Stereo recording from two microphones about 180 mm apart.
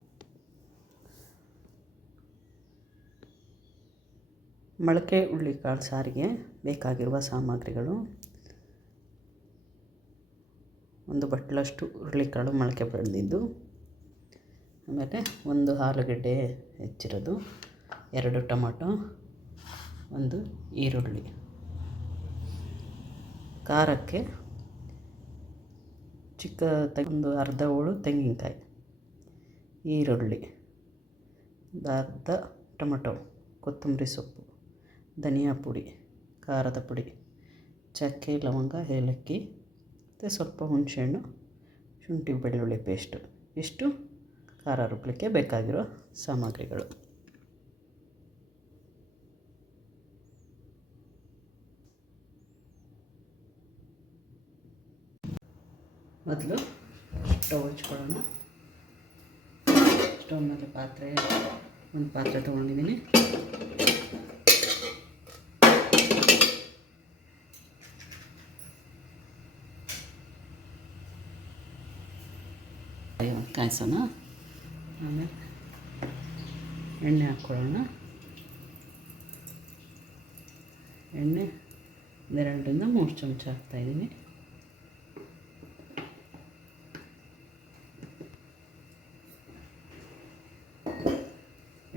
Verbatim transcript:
ಮೊಳಕೆ ಹುರುಳಿಕಾಳು ಸಾರಿಗೆ ಬೇಕಾಗಿರುವ ಸಾಮಗ್ರಿಗಳು: ಒಂದು ಬಟ್ಲಷ್ಟು ಹುರುಳಿಕಾಳು ಮೊಳಕೆ ಬೆಳೆದಿದ್ದು, ಆಮೇಲೆ ಒಂದು ಆಲೂಗಡ್ಡೆ ಹೆಚ್ಚಿರೋದು, ಎರಡು ಟೊಮಟೊ, ಒಂದು ಈರುಳ್ಳಿ. ಖಾರಕ್ಕೆ ಚಿಕ್ಕ ಒಂದು ಅರ್ಧ ಹೋಳು ತೆಂಗಿನಕಾಯಿ, ಈರುಳ್ಳಿ, ಅರ್ಧ ಟೊಮಟೊ, ಕೊತ್ತಂಬರಿ ಸೊಪ್ಪು, ಧನಿಯಾ ಪುಡಿ, ಖಾರದ ಪುಡಿ, ಚಕ್ಕೆ, ಲವಂಗ, ಏಲಕ್ಕಿ ಮತ್ತು ಸ್ವಲ್ಪ ಹುಣಸೆಹಣ್ಣು, ಶುಂಠಿ ಬೆಳ್ಳುಳ್ಳಿ ಪೇಸ್ಟು. ಇಷ್ಟು ಖಾರ ರುಬ್ಬಲಿಕ್ಕೆ ಬೇಕಾಗಿರೋ ಸಾಮಗ್ರಿಗಳು. ಮೊದಲು ಸ್ಟವ್ ಹಚ್ಕೊಳ್ಳೋಣ. ಸ್ಟವ್ ಮೇಲೆ ಪಾತ್ರೆ ಒಂದು ಪಾತ್ರೆ ತೊಗೊಂಡಿದ್ದೀನಿ. ಕಾಯಿಸೋಣ. ಆಮೇಲೆ ಎಣ್ಣೆ ಹಾಕ್ಕೊಳ್ಳೋಣ. ಎಣ್ಣೆ ಎರಡರಿಂದ ಮೂರು ಚಮಚ ಹಾಕ್ತಾಯಿದ್ದೀನಿ.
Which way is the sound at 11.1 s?
20° right (ahead or behind).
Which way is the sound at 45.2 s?
20° right (ahead or behind).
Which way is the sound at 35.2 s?
15° right (ahead or behind).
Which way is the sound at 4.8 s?
15° right (ahead or behind).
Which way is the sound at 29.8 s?
15° right (ahead or behind).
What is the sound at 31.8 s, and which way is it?
Speech, 20° right (ahead or behind).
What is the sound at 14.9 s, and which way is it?
Speech, 25° right (ahead or behind).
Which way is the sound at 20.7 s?
30° right (ahead or behind).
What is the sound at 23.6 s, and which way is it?
Speech, 20° right (ahead or behind).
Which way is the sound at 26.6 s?
20° right (ahead or behind).